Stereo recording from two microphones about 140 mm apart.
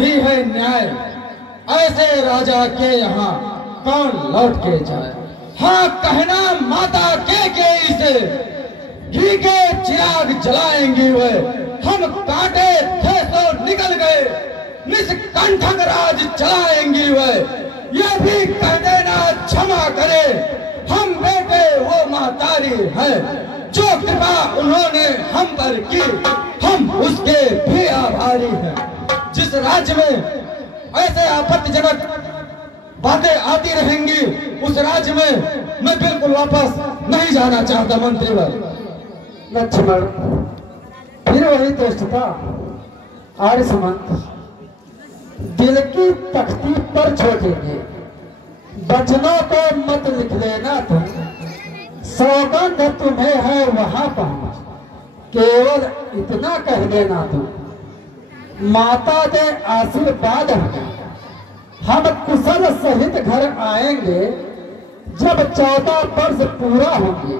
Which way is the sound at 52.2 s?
25° left (ahead or behind).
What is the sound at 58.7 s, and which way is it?
A woman's voice, 25° left (ahead or behind).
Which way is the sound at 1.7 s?
30° left (ahead or behind).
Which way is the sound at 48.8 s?
25° left (ahead or behind).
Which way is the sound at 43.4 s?
25° left (ahead or behind).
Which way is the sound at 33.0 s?
25° left (ahead or behind).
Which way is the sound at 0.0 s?
30° left (ahead or behind).